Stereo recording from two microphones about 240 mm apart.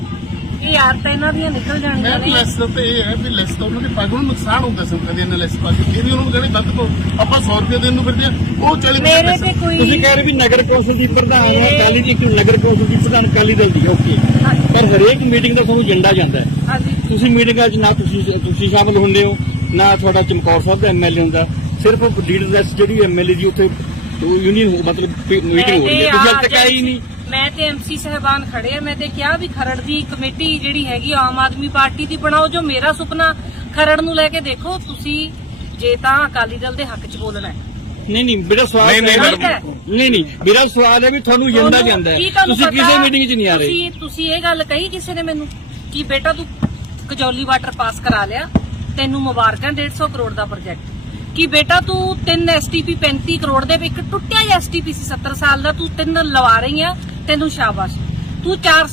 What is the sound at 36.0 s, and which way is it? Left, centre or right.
Speech, centre.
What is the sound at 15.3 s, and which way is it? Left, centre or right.
Speech, left.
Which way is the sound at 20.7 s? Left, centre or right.
Left.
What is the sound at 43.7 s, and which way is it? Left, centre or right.
Speech, centre.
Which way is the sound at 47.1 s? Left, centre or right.
Centre.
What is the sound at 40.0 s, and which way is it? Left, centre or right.
A man's voice, left.